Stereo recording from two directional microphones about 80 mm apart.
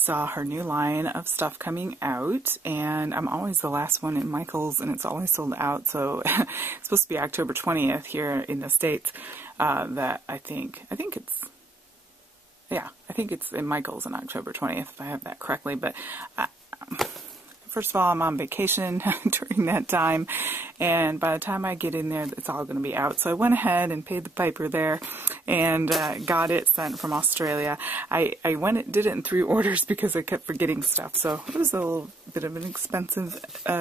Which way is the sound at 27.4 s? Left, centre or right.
Right.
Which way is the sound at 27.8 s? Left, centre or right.
Right.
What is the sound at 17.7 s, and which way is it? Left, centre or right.
Speech, right.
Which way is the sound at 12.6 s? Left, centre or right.
Right.